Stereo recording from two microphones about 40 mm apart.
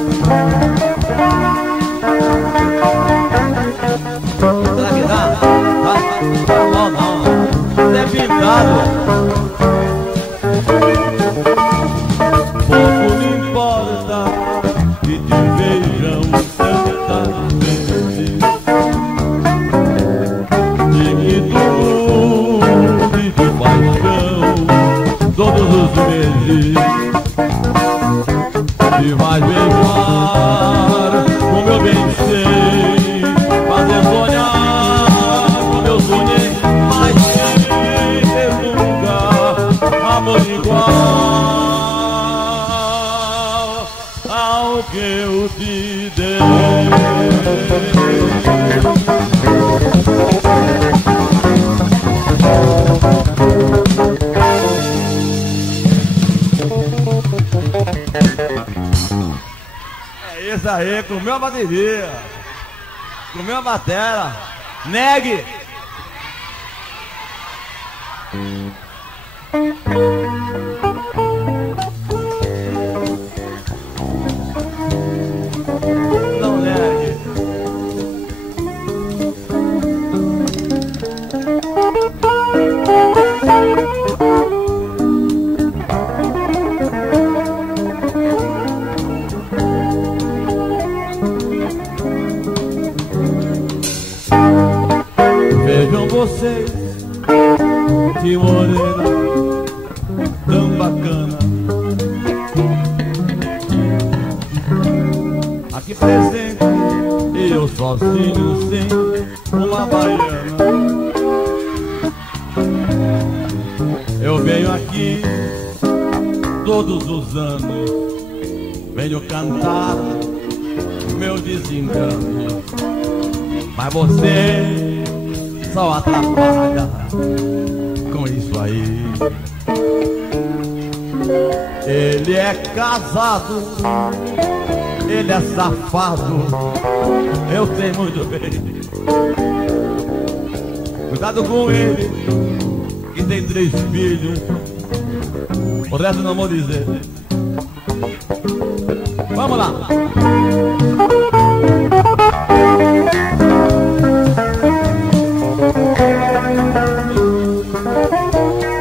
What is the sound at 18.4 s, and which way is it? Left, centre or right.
Music, left.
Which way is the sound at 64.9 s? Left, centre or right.
Left.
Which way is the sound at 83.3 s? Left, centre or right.
Left.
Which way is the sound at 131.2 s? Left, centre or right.
Left.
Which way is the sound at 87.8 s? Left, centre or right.
Left.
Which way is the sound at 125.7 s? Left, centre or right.
Left.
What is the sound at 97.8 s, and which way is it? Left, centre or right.
Music, left.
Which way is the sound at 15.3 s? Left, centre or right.
Left.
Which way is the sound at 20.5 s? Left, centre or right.
Left.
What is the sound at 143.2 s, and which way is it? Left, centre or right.
Music, left.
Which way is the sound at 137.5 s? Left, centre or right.
Left.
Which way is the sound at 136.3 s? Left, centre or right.
Left.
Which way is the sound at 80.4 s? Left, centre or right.
Left.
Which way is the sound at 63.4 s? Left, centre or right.
Left.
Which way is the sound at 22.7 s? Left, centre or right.
Left.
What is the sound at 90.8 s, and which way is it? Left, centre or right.
Music, left.